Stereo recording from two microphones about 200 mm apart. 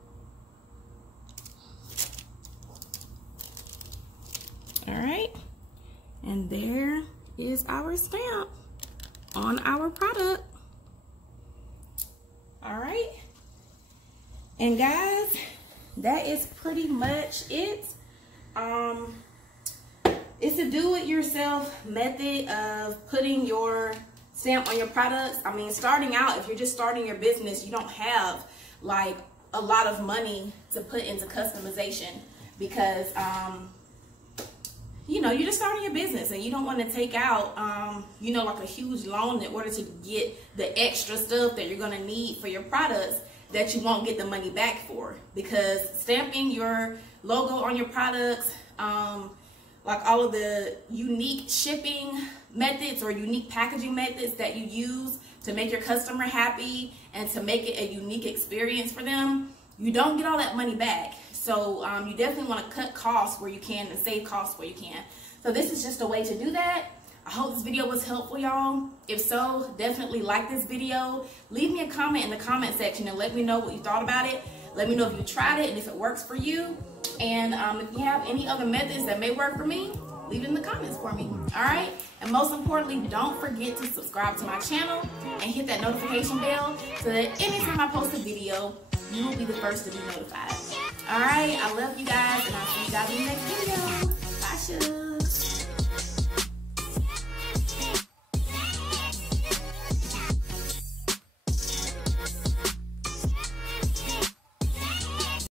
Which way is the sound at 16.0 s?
15° right (ahead or behind).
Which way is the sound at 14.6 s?
35° left (ahead or behind).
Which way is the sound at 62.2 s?
Centre (ahead or behind).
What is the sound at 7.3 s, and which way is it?
A woman's voice, 15° left (ahead or behind).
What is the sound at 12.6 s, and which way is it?
A woman's voice, 25° left (ahead or behind).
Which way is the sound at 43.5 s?
5° right (ahead or behind).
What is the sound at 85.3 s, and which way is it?
Speech, centre (ahead or behind).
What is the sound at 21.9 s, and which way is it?
A woman's voice, 5° right (ahead or behind).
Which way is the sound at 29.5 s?
10° left (ahead or behind).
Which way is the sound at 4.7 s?
35° left (ahead or behind).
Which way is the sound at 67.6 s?
Centre (ahead or behind).